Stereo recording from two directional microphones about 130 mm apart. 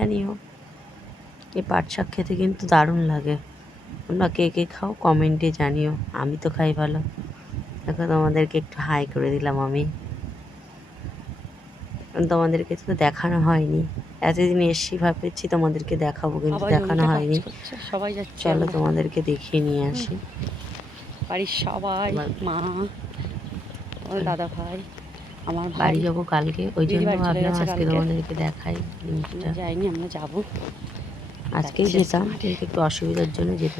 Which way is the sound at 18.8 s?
5° left (ahead or behind).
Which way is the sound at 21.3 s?
30° right (ahead or behind).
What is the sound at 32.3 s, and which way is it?
Speech, 20° right (ahead or behind).